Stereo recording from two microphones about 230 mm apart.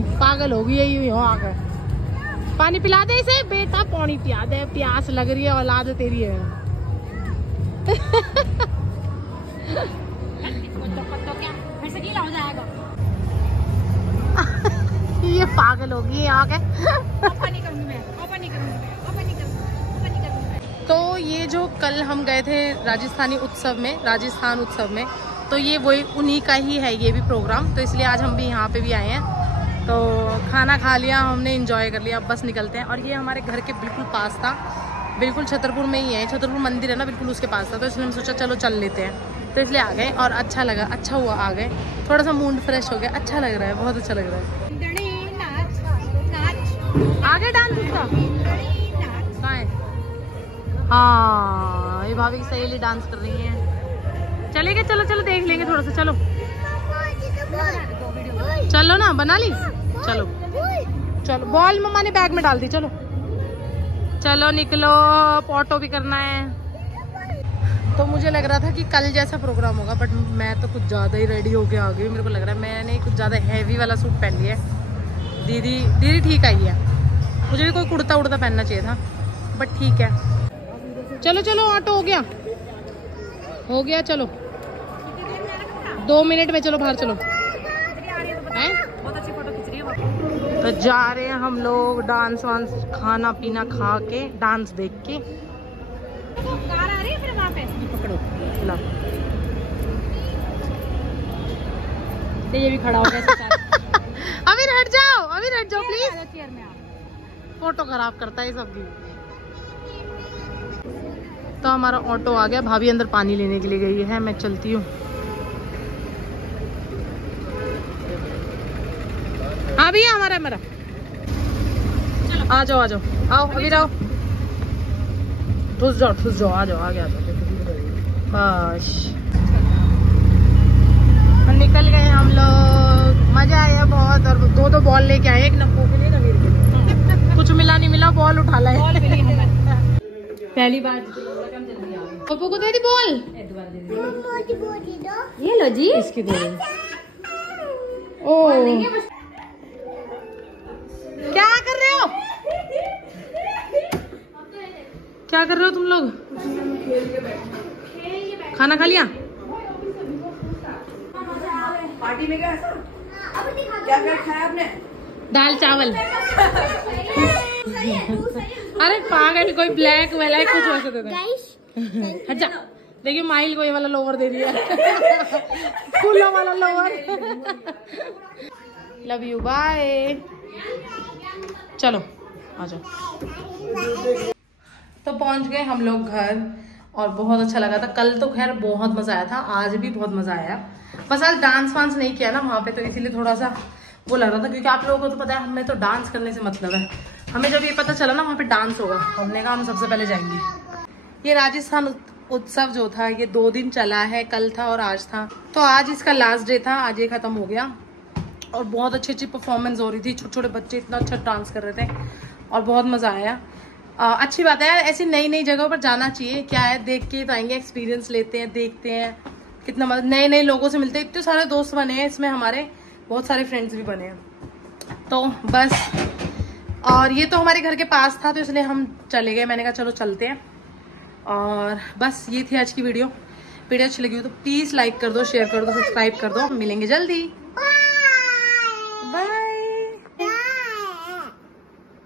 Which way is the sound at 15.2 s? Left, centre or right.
Centre.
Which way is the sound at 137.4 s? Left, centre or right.
Right.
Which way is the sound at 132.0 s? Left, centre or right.
Centre.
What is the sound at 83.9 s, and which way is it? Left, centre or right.
A woman's voice, left.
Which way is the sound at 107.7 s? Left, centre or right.
Centre.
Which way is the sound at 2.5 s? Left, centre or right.
Right.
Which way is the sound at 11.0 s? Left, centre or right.
Centre.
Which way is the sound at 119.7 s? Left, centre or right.
Centre.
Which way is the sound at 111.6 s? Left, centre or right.
Centre.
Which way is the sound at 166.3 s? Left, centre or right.
Centre.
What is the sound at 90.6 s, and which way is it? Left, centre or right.
Speech, centre.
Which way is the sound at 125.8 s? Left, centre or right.
Centre.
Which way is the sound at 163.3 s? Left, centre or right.
Centre.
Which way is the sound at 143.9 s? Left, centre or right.
Centre.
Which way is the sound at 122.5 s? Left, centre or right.
Centre.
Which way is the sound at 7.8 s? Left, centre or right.
Right.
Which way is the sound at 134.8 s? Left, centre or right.
Centre.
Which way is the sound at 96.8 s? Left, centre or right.
Right.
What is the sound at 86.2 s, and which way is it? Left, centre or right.
A woman's voice, left.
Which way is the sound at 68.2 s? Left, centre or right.
Centre.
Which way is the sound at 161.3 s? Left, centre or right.
Centre.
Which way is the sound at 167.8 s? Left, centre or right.
Centre.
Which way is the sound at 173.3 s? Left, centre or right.
Right.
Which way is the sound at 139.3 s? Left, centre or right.
Centre.